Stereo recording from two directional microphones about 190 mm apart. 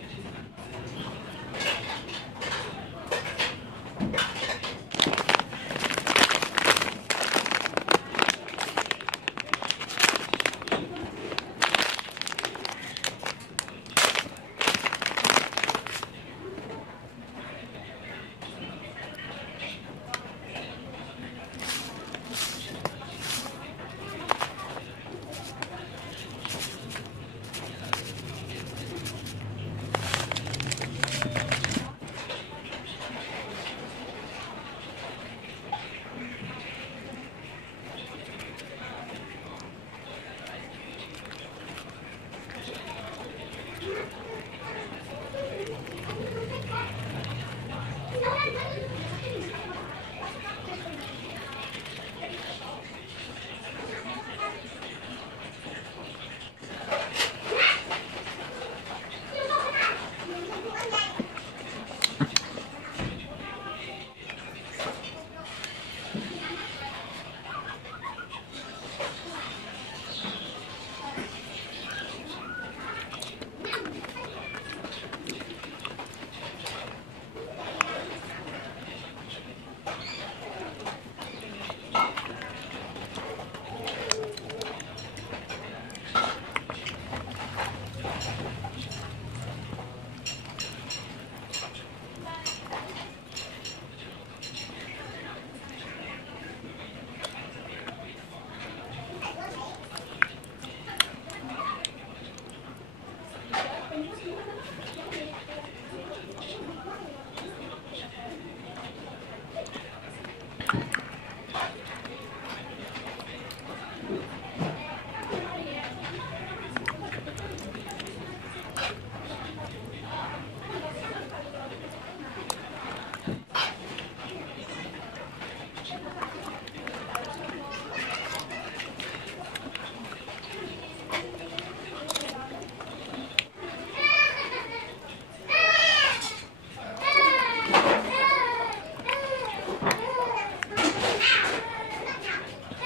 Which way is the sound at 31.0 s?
50° right (ahead or behind).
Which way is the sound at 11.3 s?
5° left (ahead or behind).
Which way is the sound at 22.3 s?
15° left (ahead or behind).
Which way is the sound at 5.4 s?
10° left (ahead or behind).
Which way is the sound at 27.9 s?
20° left (ahead or behind).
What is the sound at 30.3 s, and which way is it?
Crumpling, 35° right (ahead or behind).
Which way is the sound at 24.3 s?
15° left (ahead or behind).